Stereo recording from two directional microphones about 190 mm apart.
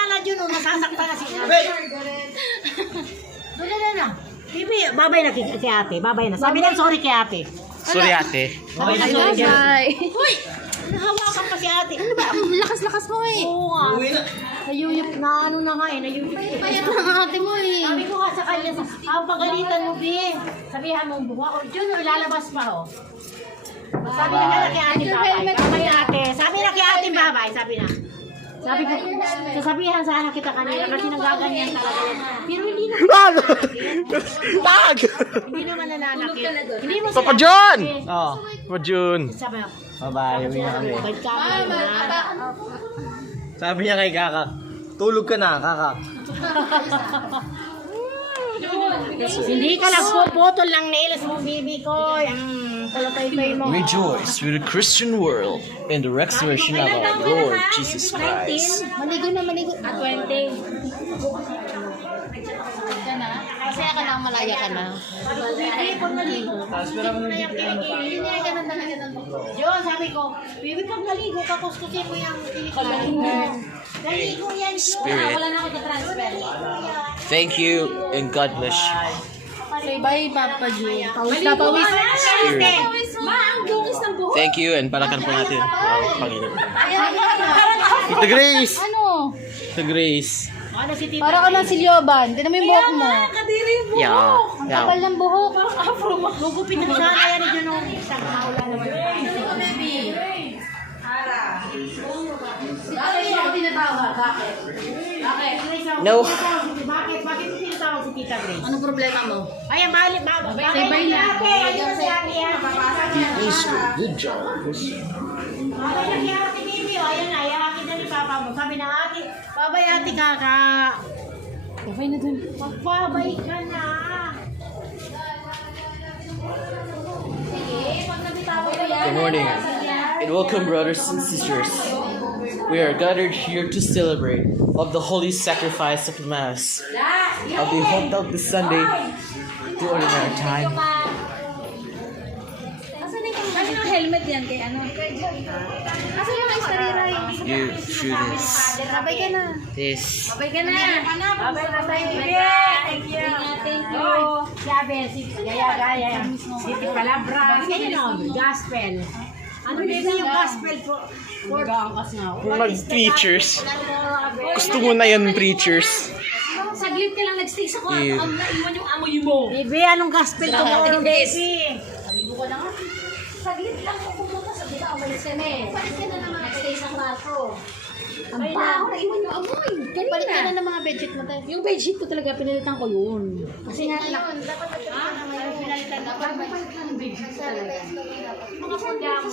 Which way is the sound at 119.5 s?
45° right (ahead or behind).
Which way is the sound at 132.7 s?
5° right (ahead or behind).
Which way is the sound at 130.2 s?
5° right (ahead or behind).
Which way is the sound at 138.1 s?
10° right (ahead or behind).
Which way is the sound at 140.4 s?
10° right (ahead or behind).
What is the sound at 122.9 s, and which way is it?
A woman's voice, 40° right (ahead or behind).